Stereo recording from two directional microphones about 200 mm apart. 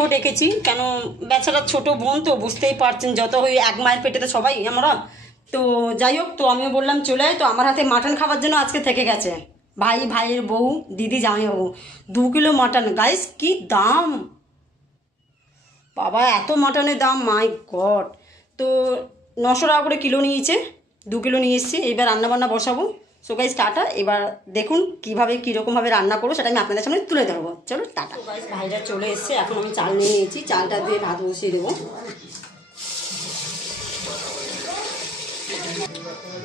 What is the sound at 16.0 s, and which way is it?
Speech, 10° left (ahead or behind).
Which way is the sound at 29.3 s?
25° left (ahead or behind).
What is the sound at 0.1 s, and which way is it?
A woman's voice, 15° left (ahead or behind).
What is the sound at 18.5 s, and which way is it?
A woman's voice, 15° left (ahead or behind).